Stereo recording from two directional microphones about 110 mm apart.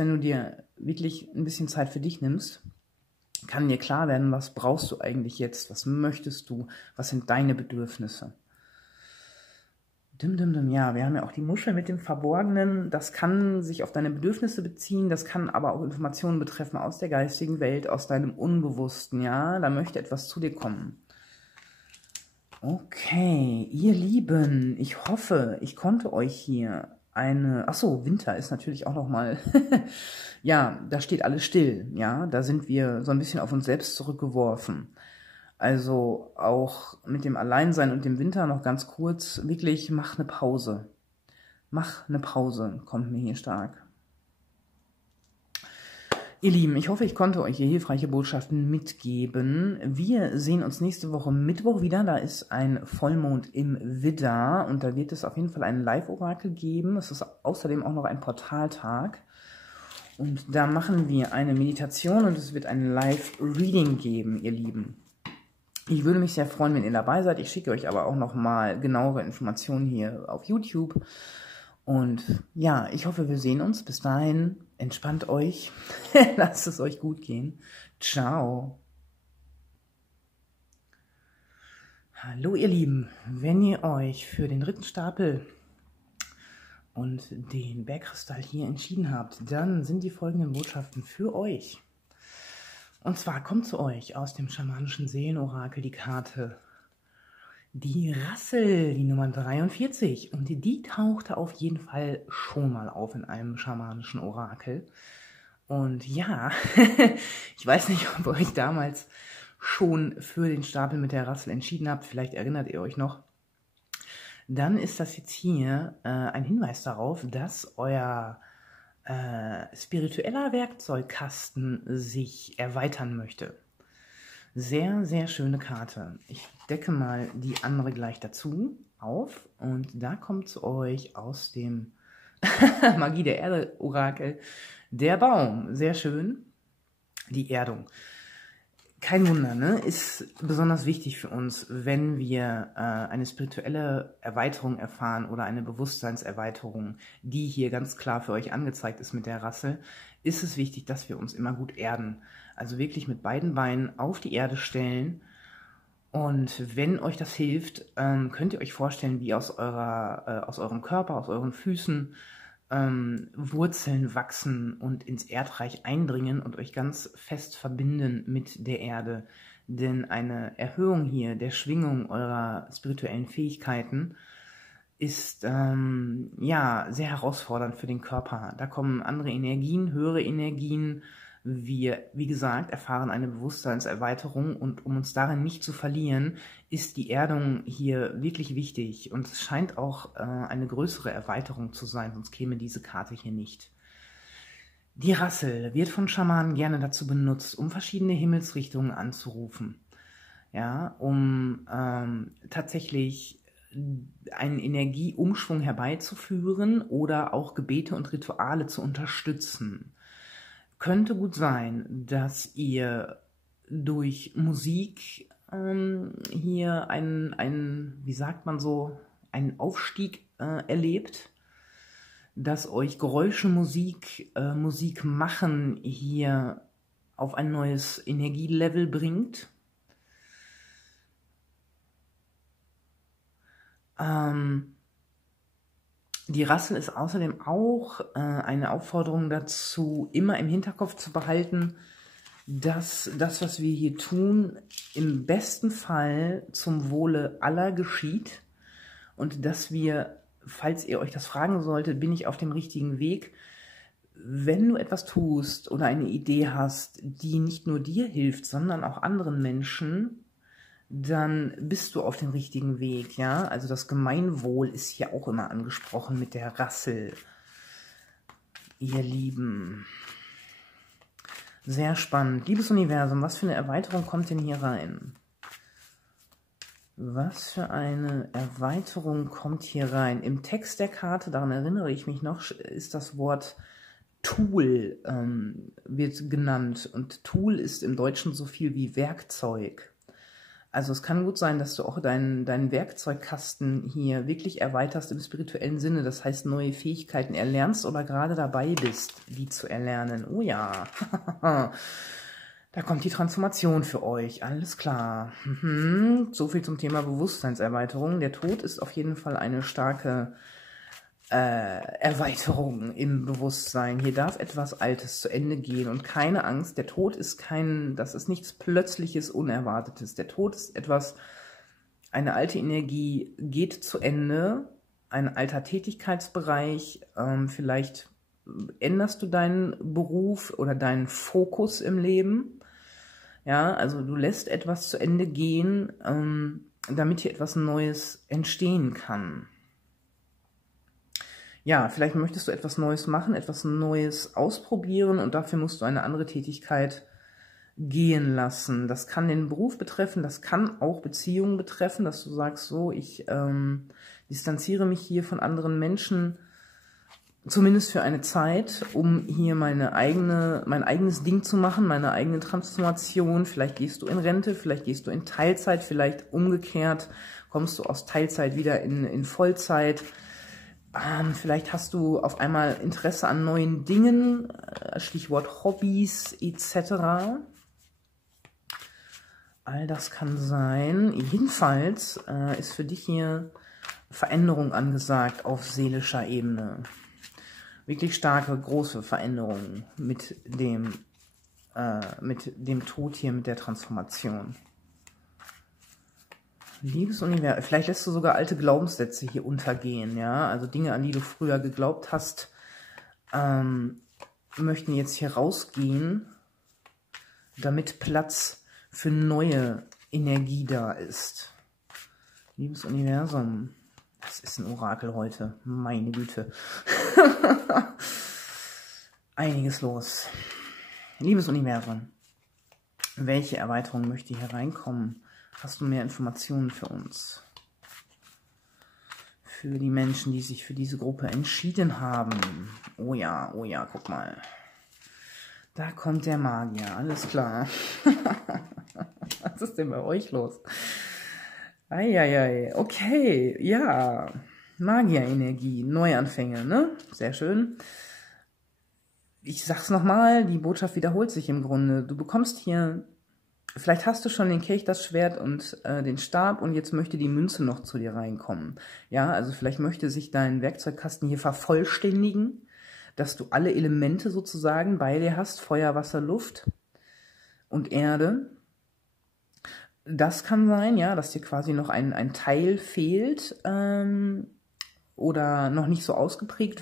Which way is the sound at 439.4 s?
25° left (ahead or behind).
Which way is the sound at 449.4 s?
30° left (ahead or behind).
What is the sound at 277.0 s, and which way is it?
Speech, 25° left (ahead or behind).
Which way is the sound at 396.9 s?
25° left (ahead or behind).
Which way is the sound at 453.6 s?
30° left (ahead or behind).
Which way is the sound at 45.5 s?
30° left (ahead or behind).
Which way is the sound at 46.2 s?
25° left (ahead or behind).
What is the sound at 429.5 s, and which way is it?
Speech, 30° left (ahead or behind).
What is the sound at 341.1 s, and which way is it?
Speech, 30° left (ahead or behind).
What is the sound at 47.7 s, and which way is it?
Speech, 30° left (ahead or behind).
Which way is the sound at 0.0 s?
35° left (ahead or behind).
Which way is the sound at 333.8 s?
20° left (ahead or behind).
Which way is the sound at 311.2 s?
25° left (ahead or behind).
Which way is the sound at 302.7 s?
20° left (ahead or behind).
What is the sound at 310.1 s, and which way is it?
Speech, 30° left (ahead or behind).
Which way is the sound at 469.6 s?
30° left (ahead or behind).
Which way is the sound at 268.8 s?
15° left (ahead or behind).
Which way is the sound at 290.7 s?
35° left (ahead or behind).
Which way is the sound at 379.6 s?
30° left (ahead or behind).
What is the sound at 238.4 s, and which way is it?
Speech, 10° left (ahead or behind).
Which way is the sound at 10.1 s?
40° left (ahead or behind).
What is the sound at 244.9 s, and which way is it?
Speech, 30° left (ahead or behind).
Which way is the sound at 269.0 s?
30° left (ahead or behind).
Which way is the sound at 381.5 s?
30° left (ahead or behind).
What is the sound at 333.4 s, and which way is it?
Speech, 20° left (ahead or behind).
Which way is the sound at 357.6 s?
30° left (ahead or behind).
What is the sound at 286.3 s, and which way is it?
Speech, 30° left (ahead or behind).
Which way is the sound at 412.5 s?
30° left (ahead or behind).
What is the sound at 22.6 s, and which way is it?
Speech, 35° left (ahead or behind).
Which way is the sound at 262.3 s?
25° left (ahead or behind).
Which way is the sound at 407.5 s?
30° left (ahead or behind).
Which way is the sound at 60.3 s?
25° left (ahead or behind).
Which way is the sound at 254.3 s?
25° left (ahead or behind).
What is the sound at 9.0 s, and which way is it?
Wheeze, 40° left (ahead or behind).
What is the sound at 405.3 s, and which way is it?
Speech, 30° left (ahead or behind).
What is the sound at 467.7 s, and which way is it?
Speech, 35° left (ahead or behind).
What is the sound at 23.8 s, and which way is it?
Speech, 35° left (ahead or behind).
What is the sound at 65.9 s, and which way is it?
Speech, 30° left (ahead or behind).